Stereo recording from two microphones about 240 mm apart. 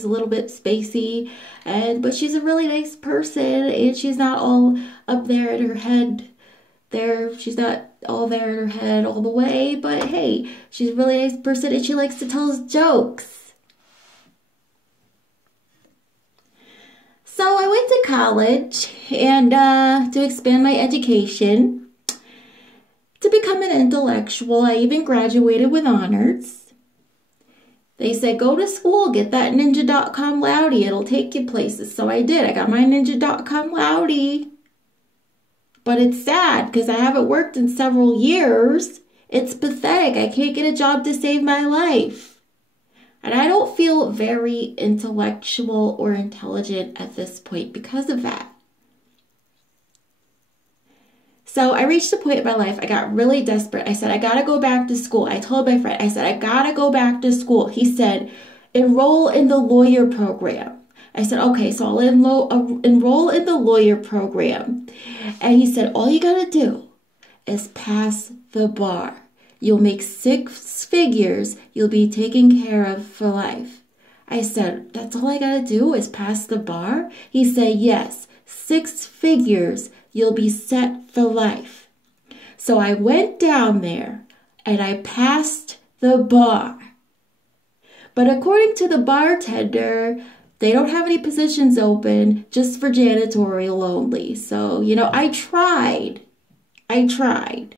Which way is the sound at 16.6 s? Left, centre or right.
Centre.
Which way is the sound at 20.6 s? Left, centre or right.
Left.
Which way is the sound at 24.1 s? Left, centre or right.
Right.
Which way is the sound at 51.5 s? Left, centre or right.
Centre.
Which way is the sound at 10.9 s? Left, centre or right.
Centre.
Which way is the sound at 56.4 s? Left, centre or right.
Centre.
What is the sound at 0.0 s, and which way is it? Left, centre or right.
Speech, centre.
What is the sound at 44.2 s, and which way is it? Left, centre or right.
Speech, centre.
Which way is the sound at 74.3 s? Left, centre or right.
Centre.